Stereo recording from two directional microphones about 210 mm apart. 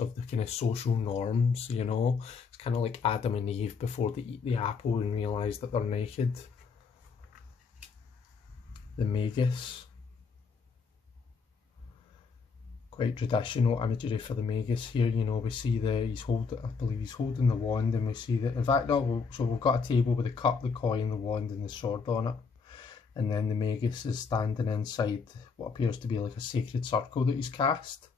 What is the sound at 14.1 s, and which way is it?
Speech, 25° left (ahead or behind).